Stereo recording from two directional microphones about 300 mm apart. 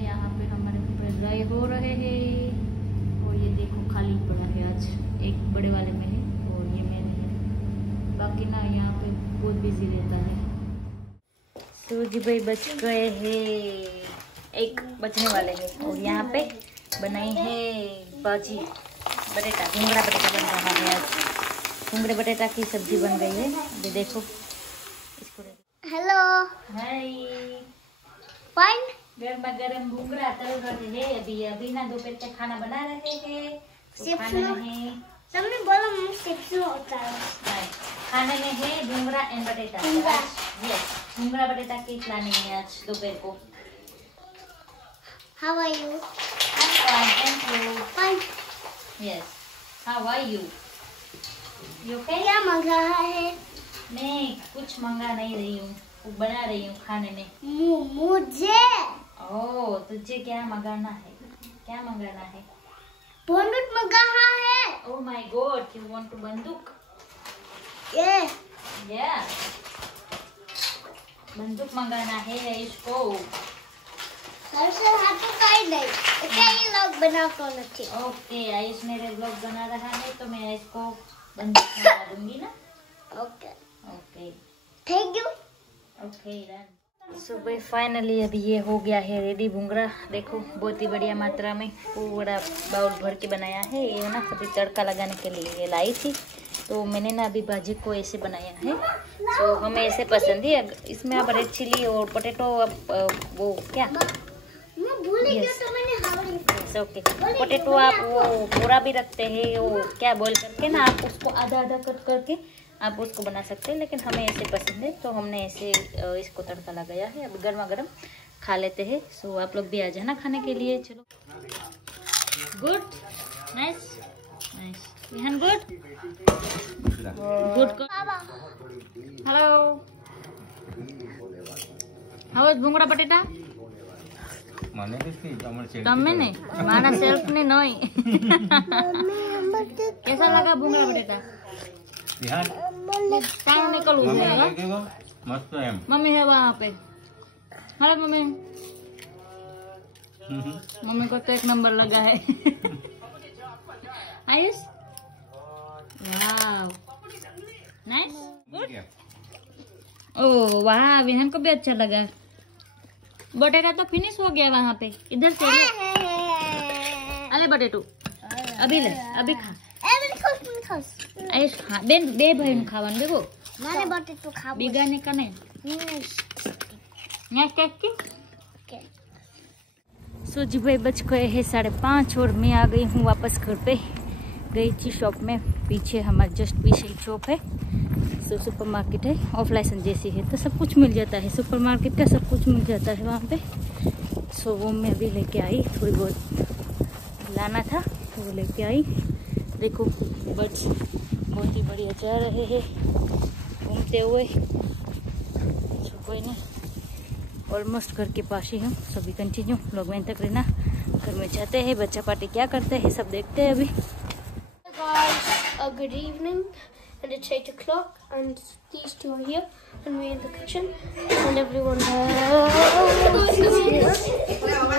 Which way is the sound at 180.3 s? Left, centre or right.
Centre.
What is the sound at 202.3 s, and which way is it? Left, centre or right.
Speech, centre.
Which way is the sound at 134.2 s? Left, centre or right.
Centre.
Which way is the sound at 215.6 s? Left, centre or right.
Centre.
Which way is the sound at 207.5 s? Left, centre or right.
Centre.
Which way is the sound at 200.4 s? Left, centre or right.
Right.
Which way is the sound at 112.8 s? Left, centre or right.
Centre.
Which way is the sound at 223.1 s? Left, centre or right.
Centre.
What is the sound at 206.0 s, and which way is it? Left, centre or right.
Speech, centre.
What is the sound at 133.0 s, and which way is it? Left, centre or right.
Speech, centre.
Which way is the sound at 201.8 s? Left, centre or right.
Centre.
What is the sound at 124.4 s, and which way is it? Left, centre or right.
Speech, centre.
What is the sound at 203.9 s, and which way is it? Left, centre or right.
Speech, right.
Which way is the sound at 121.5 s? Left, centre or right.
Centre.